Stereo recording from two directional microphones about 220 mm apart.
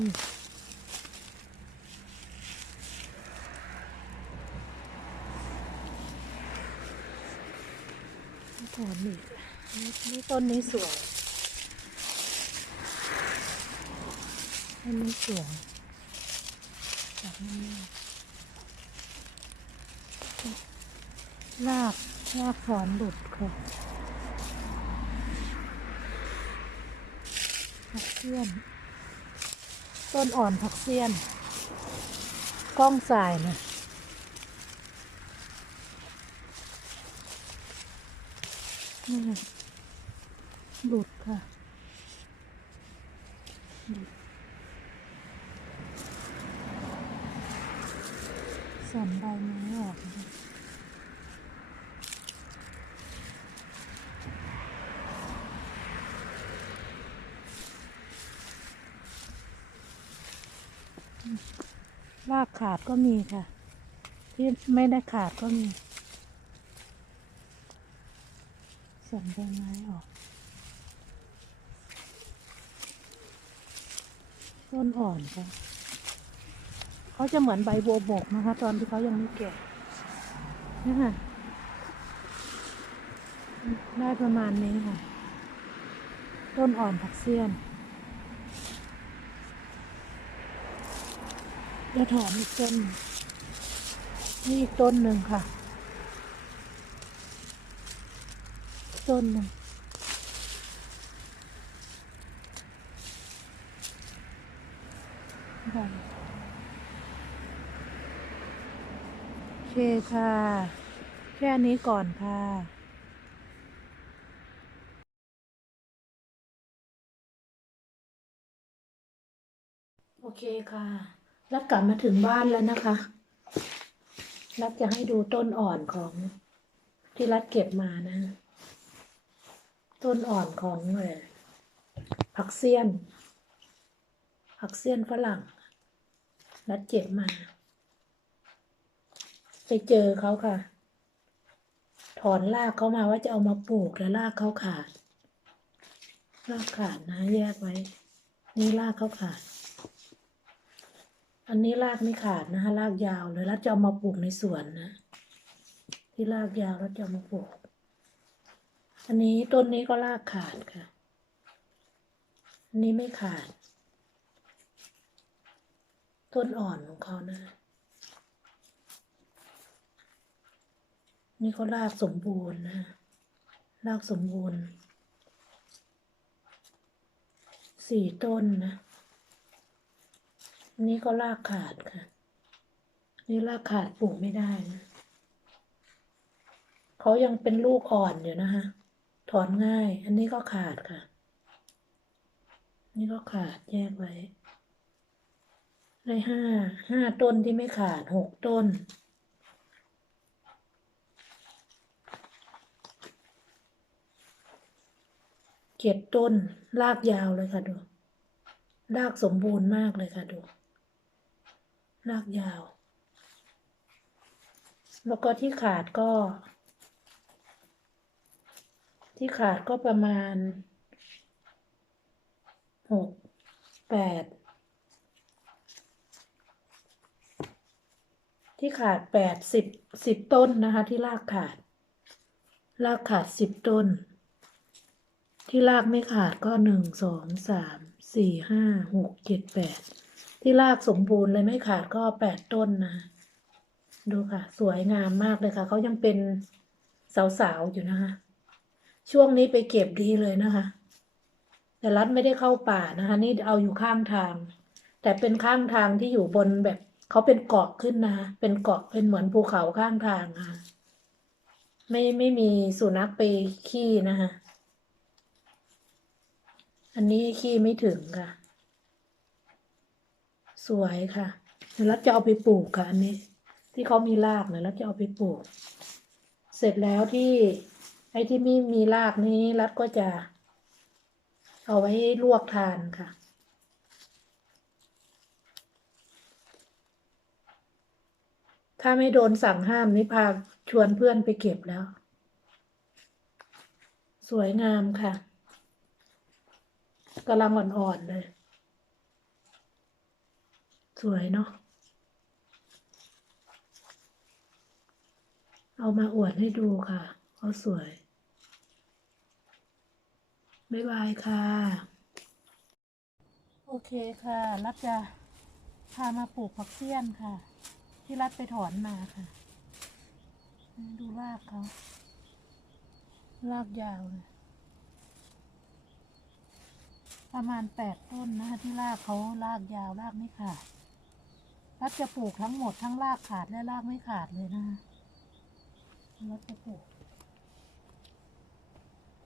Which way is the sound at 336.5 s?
20° right (ahead or behind).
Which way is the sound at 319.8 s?
Centre (ahead or behind).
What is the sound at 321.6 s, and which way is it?
Speech, centre (ahead or behind).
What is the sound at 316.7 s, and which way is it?
Speech, 10° right (ahead or behind).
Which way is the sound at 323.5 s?
15° right (ahead or behind).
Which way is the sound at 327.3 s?
10° right (ahead or behind).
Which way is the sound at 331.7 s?
5° right (ahead or behind).